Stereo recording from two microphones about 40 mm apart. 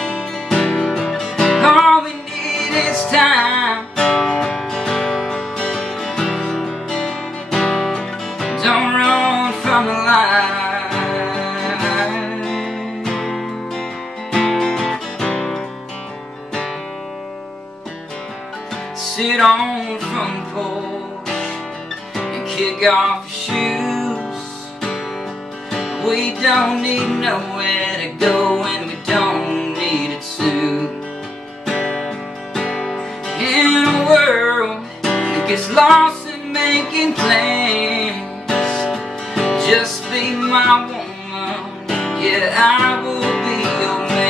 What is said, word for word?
All we need is time. Don't run from the light. Sit on the front porch and kick off your shoes. We don't need nowhere to go, and we don't need it soon. In a world that gets lost in making plans, just be my woman, yeah, I will be your man.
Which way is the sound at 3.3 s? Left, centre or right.
Centre.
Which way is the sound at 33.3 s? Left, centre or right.
Centre.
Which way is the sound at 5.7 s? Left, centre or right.
Centre.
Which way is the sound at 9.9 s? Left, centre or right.
Centre.